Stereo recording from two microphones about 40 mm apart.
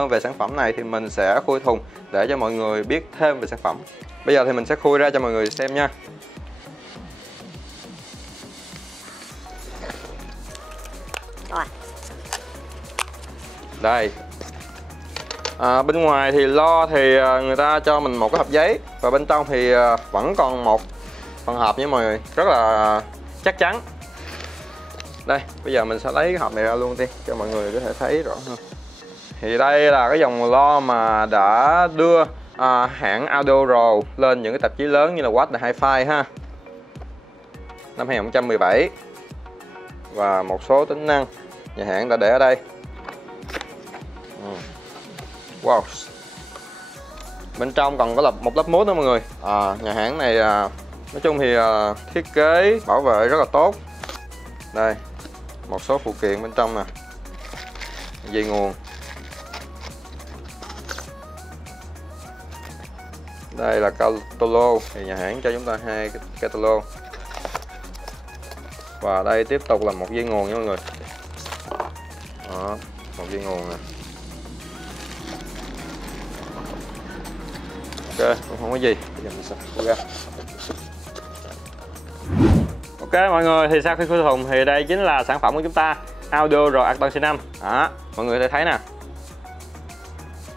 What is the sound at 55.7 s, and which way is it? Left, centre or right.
Speech, centre.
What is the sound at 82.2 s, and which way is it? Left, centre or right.
Speech, centre.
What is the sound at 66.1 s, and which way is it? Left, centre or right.
Speech, centre.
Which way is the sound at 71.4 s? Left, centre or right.
Centre.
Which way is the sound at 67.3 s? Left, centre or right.
Centre.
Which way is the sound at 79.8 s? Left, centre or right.
Centre.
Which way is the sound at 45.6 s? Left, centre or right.
Centre.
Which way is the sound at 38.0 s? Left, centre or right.
Centre.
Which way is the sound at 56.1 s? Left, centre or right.
Centre.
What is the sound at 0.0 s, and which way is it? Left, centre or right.
Speech, centre.